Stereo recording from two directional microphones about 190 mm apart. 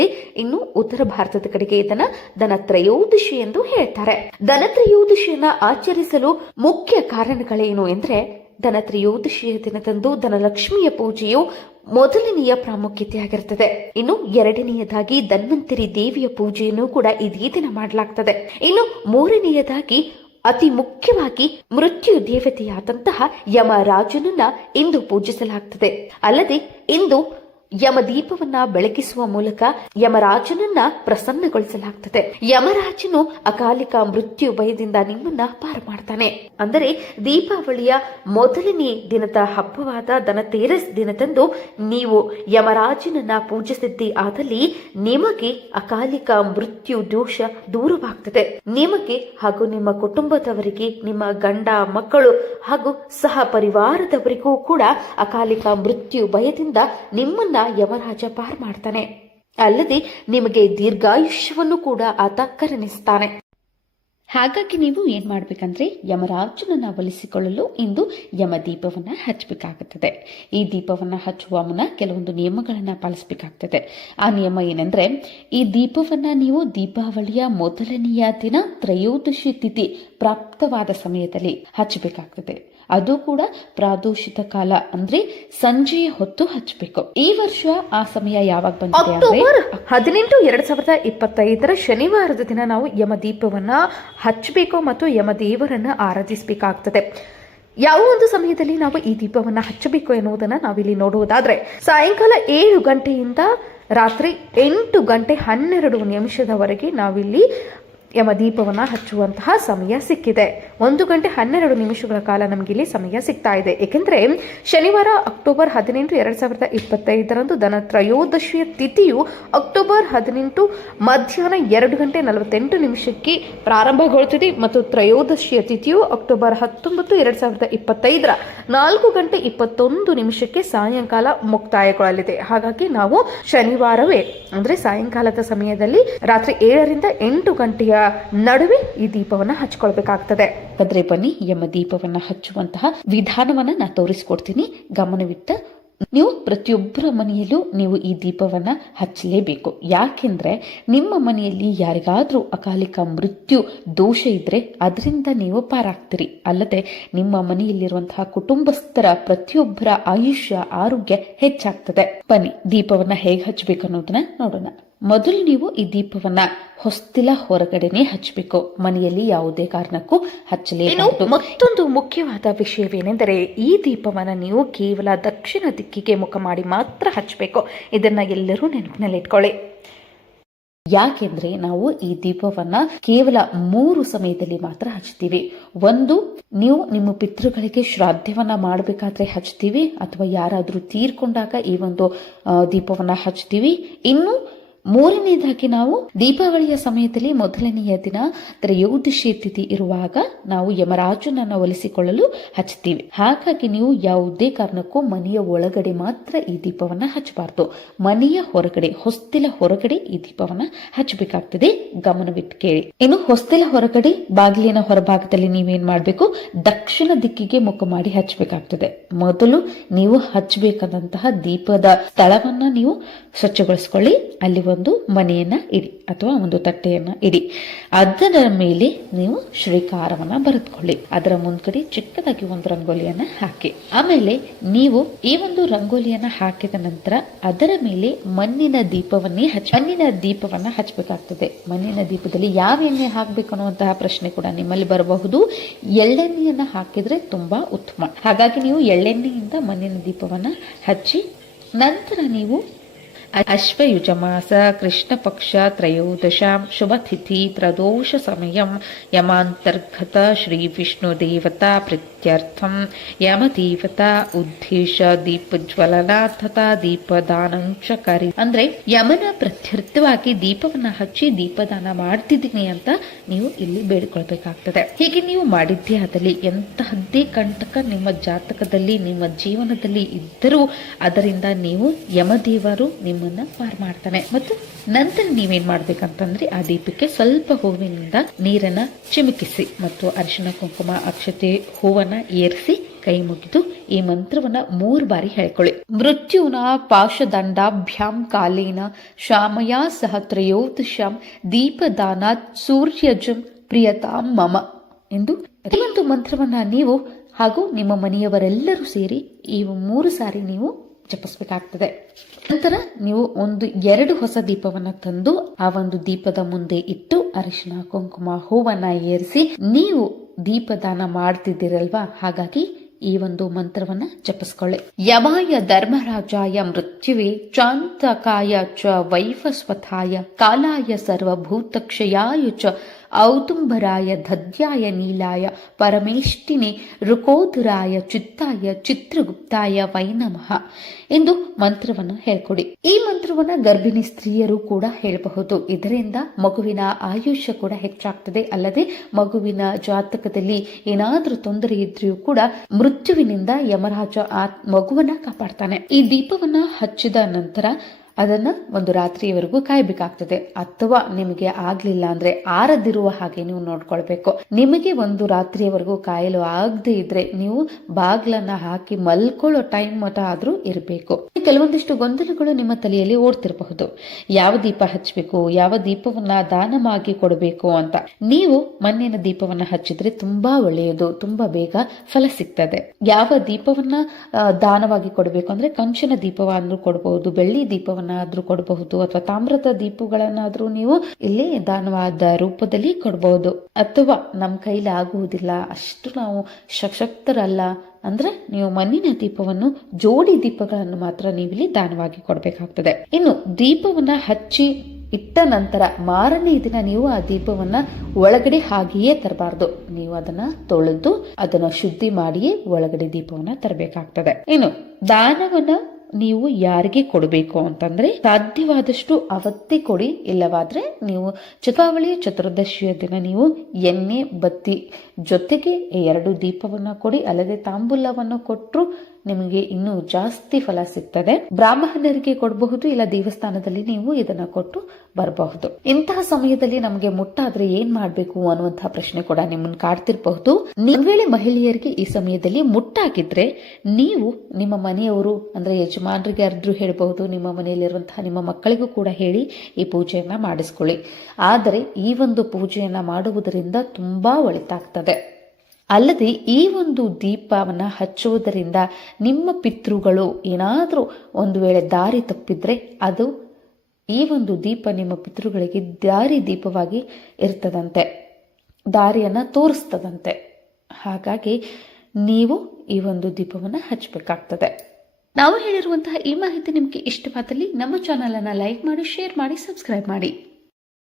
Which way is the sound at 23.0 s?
15° left (ahead or behind).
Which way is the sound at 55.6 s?
15° left (ahead or behind).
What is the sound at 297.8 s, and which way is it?
A woman's voice, 5° left (ahead or behind).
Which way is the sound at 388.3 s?
25° left (ahead or behind).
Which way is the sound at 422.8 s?
35° left (ahead or behind).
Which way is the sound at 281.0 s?
50° left (ahead or behind).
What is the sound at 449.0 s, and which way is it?
A woman's voice, 35° left (ahead or behind).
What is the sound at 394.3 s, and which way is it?
A woman's voice, 10° left (ahead or behind).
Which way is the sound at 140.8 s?
20° left (ahead or behind).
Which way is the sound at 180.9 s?
20° left (ahead or behind).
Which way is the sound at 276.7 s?
50° left (ahead or behind).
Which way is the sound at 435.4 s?
20° left (ahead or behind).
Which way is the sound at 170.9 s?
5° left (ahead or behind).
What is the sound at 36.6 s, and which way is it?
A woman's voice, 10° right (ahead or behind).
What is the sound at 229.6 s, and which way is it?
A woman's voice, 20° left (ahead or behind).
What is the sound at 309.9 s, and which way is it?
A woman's voice, 15° left (ahead or behind).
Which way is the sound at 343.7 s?
15° left (ahead or behind).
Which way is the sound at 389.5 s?
25° left (ahead or behind).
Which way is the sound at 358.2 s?
15° left (ahead or behind).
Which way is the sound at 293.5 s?
40° left (ahead or behind).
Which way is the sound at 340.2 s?
20° left (ahead or behind).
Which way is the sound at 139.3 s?
5° left (ahead or behind).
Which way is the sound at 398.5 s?
20° left (ahead or behind).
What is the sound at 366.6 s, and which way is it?
A woman's voice, 10° left (ahead or behind).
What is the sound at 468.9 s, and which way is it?
A woman's voice, 15° left (ahead or behind).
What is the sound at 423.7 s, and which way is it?
A woman's voice, 10° left (ahead or behind).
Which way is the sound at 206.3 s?
15° left (ahead or behind).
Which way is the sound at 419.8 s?
5° left (ahead or behind).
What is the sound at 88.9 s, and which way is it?
A woman's voice, centre (ahead or behind).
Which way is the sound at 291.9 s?
50° left (ahead or behind).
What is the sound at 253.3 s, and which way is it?
A woman's voice, 45° left (ahead or behind).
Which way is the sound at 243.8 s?
30° left (ahead or behind).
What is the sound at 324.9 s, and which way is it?
A woman's voice, centre (ahead or behind).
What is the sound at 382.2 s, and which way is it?
A woman's voice, 35° left (ahead or behind).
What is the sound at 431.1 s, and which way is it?
A woman's voice, 25° left (ahead or behind).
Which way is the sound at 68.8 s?
30° left (ahead or behind).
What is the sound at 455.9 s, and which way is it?
A woman's voice, centre (ahead or behind).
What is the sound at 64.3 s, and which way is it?
A woman's voice, 30° left (ahead or behind).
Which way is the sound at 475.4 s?
Centre (ahead or behind).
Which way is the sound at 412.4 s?
15° left (ahead or behind).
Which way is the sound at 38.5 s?
10° right (ahead or behind).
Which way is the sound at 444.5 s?
20° left (ahead or behind).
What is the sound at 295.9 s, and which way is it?
A woman's voice, centre (ahead or behind).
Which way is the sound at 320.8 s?
20° left (ahead or behind).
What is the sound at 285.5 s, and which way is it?
Speech, 50° left (ahead or behind).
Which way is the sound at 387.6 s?
5° left (ahead or behind).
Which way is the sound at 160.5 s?
10° left (ahead or behind).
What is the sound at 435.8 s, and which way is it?
A woman's voice, 10° left (ahead or behind).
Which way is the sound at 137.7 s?
10° left (ahead or behind).